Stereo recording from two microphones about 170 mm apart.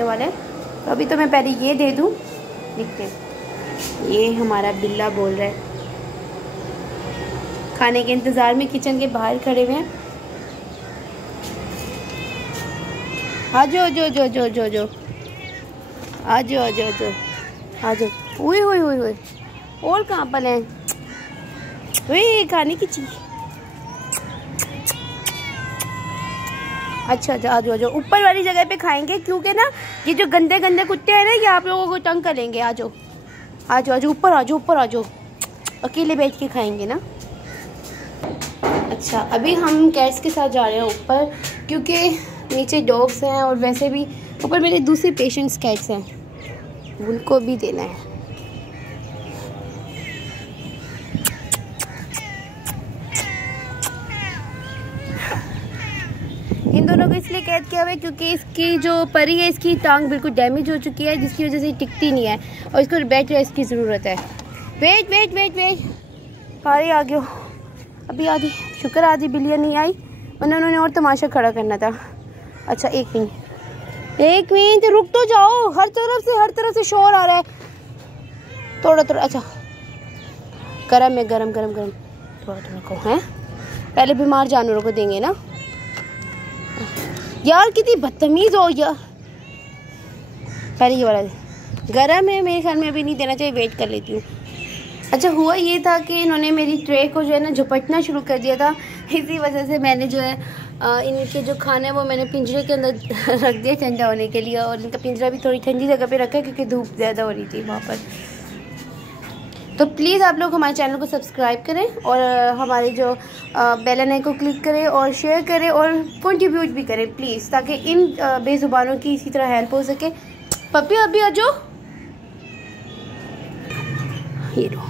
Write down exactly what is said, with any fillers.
वाला है। तो अभी तो मैं पहले ये दे दूँ। देखते हैं, ये हमारा बिल्ला बोल रहा है, खाने के इंतज़ार में किचन के बाहर खड़े हुए हैं। आ जाओ जो जो जो जो जो आ जाओ आ जाओ जो आ जाओ। हुई हुई हुई हुई और कहाँ पर हैं? वही खाने की चीज़। अच्छा अच्छा, आ जाओ आ जाओ। ऊपर वाली जगह पे खाएंगे क्योंकि ना ये जो गंदे गंदे कुत्ते हैं ना, ये आप लोगों को तंग करेंगे। आ जाओ आ जाओ आ जाओ, ऊपर आ जाओ ऊपर आ जाओ। अकेले बैठ के खाएंगे ना। अच्छा, अभी हम कैट्स के साथ जा रहे हैं ऊपर, क्योंकि नीचे डॉग्स हैं और वैसे भी ऊपर मेरे दूसरे पेशेंट्स कैट्स हैं, उनको भी देना है। इन दोनों को इसलिए कैद किया हुआ है क्योंकि इसकी जो परी है, इसकी टांग बिल्कुल डैमेज हो चुकी है, जिसकी वजह से टिकती नहीं है और इसको बेड रेस्ट की ज़रूरत है। वेट वेट वेट वेट, सारे आ गए। अभी आधी, शुक्र आधी बिल्लियाँ नहीं आई, वरना उन्होंने और तमाशा खड़ा करना था। अच्छा एक मिनट एक मिनट रुक तो जाओ, हर तरफ से हर तरफ से शोर आ रहा है। थोड़ा थोड़ा, अच्छा गरम है, गरम गरम गरम, थोड़ा थोड़ा को है। पहले बीमार जानवरों को देंगे ना। यार कितनी बदतमीज़ हो यार। पहले ये वाला गरम है, मेरे ख्याल में अभी नहीं देना चाहिए, वेट कर लेती हूँ। अच्छा, हुआ ये था कि इन्होंने मेरी ट्रे को जो है ना झपटना शुरू कर दिया था, इसी वजह से मैंने जो है आ, इनके जो खाना है वो मैंने पिंजरे के अंदर रख दिया ठंडा होने के लिए, और इनका पिंजरा भी थोड़ी ठंडी जगह पे रखा है क्योंकि धूप ज़्यादा हो रही थी वहाँ पर। तो प्लीज़ आप लोग हमारे चैनल को सब्सक्राइब करें और हमारे जो बेल आइकन को क्लिक करें और शेयर करें और कंट्रीब्यूट भी करें प्लीज़, ताकि इन बेजुबानों की इसी तरह हेल्प हो सके। पप्पी अभी आ जाओ, ये लो।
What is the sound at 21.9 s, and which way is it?
Speech, 10° left (ahead or behind).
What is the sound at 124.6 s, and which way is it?
A woman's voice, 5° left (ahead or behind).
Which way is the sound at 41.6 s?
15° left (ahead or behind).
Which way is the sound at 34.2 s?
Centre (ahead or behind).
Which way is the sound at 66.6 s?
5° left (ahead or behind).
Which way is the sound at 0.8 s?
5° left (ahead or behind).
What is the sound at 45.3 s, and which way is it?
Speech, 20° right (ahead or behind).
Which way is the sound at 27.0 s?
15° left (ahead or behind).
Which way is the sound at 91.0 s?
10° left (ahead or behind).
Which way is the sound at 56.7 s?
15° left (ahead or behind).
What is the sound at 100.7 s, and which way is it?
A woman's voice, 30° right (ahead or behind).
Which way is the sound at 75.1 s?
5° left (ahead or behind).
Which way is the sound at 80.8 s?
Centre (ahead or behind).